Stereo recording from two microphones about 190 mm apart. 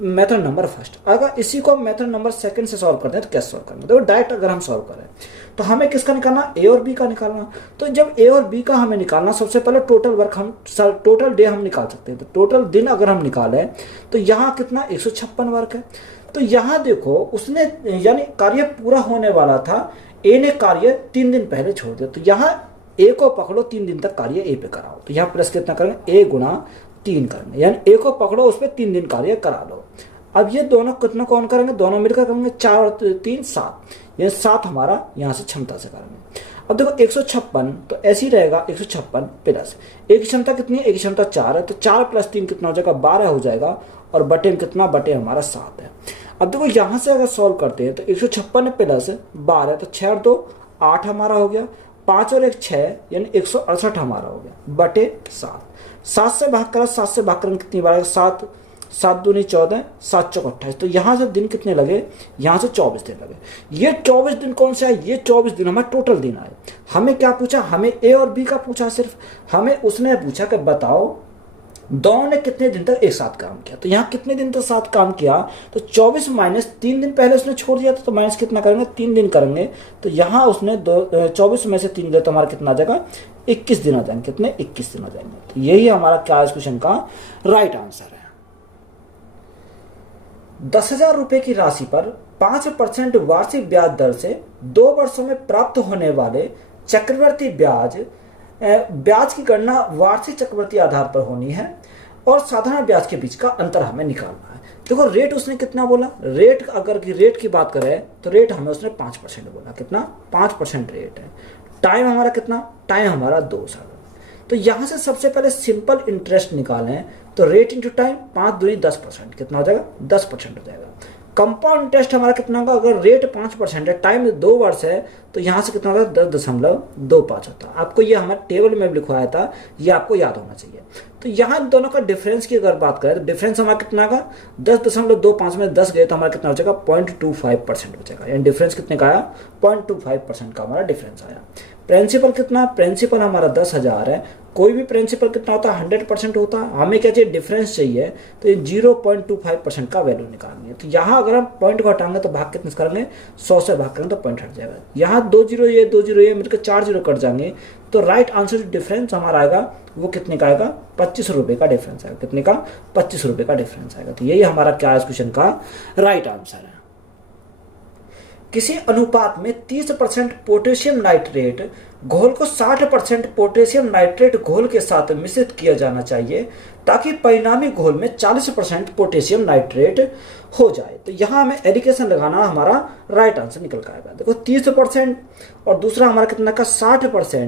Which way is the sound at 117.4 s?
60° right (ahead or behind).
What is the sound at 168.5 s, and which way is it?
Speech, 55° right (ahead or behind).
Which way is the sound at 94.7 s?
60° right (ahead or behind).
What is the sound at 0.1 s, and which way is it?
Speech, 55° right (ahead or behind).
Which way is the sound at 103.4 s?
60° right (ahead or behind).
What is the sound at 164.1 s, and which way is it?
Speech, 50° right (ahead or behind).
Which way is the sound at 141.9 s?
55° right (ahead or behind).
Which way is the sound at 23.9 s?
45° right (ahead or behind).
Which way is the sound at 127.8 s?
55° right (ahead or behind).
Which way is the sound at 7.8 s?
50° right (ahead or behind).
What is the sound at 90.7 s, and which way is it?
Speech, 50° right (ahead or behind).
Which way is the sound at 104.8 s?
60° right (ahead or behind).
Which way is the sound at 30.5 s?
45° right (ahead or behind).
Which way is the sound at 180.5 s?
60° right (ahead or behind).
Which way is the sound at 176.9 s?
60° right (ahead or behind).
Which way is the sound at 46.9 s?
45° right (ahead or behind).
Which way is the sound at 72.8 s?
50° right (ahead or behind).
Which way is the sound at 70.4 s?
55° right (ahead or behind).